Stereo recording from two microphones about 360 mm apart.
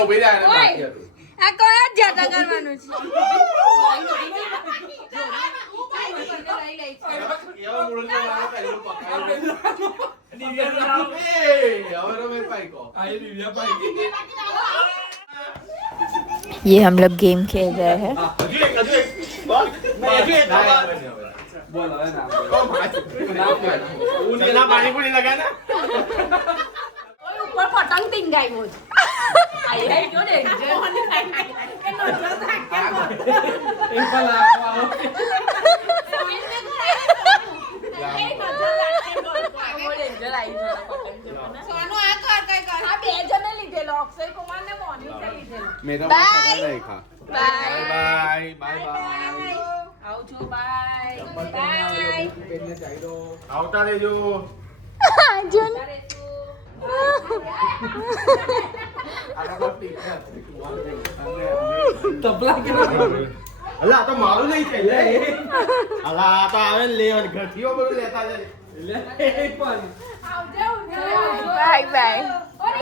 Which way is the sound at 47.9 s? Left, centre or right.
Left.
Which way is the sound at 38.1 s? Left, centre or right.
Centre.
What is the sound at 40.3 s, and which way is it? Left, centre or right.
Chatter, centre.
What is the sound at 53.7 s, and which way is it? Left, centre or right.
A man's voice, centre.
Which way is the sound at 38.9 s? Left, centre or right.
Centre.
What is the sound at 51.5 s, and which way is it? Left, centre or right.
Speech, centre.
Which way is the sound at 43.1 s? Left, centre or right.
Centre.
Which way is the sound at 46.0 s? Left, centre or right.
Centre.